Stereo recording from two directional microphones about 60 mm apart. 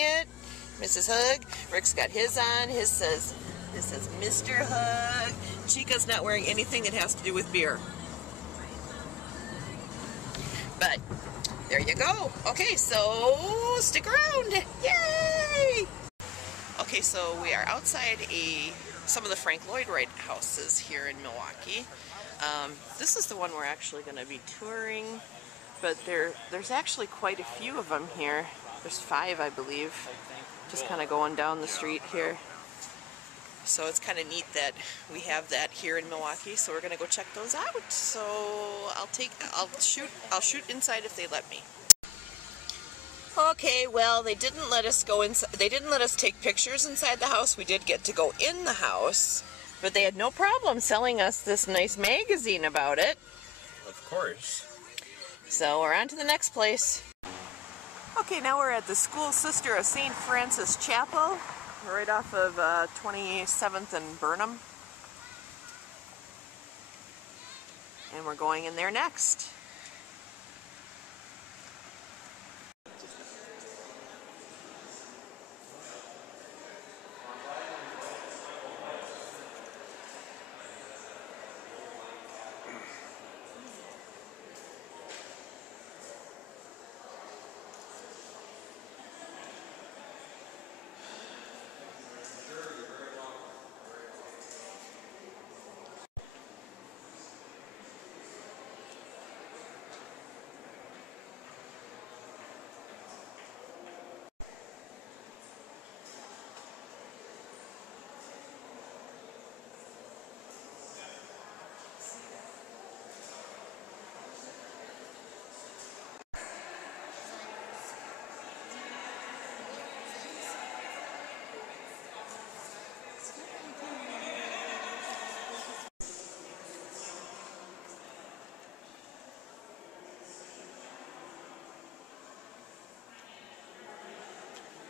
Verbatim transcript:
Missus Hug. Rick's got his on. His says, this says Mister Hug. Chica's not wearing anything that has to do with beer. But there you go. Okay, so stick around. Yay! Okay, so we are outside a some of the Frank Lloyd Wright houses here in Milwaukee. Um, this is the one we're actually going to be touring, but there there's actually quite a few of them here. There's five, I believe, just kind of going down the street here. So it's kind of neat that we have that here in Milwaukee. So we're gonna go check those out. So I'll take, I'll shoot, I'll shoot inside if they let me. Okay, well, they didn't let us go inside. They didn't let us take pictures inside the house. We did get to go in the house, but they had no problem selling us this nice magazine about it. Of course. So we're on to the next place. Okay, now we're at the School Sister of Saint Francis Chapel, right off of uh, twenty-seventh and Burnham. And we're going in there next.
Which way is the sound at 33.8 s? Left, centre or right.
Centre.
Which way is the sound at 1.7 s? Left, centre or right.
Left.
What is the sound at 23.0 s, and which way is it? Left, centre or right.
Speech, left.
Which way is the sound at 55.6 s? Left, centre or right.
Centre.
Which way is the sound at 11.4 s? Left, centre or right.
Centre.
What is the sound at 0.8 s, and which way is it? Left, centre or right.
Speech, centre.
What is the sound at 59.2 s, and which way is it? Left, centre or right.
Speech, centre.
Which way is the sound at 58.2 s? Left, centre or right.
Centre.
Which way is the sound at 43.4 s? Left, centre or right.
Centre.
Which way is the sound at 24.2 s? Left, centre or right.
Right.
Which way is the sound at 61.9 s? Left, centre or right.
Right.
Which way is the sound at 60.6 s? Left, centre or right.
Centre.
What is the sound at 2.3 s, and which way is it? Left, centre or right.
Speech, left.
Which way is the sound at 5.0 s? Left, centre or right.
Left.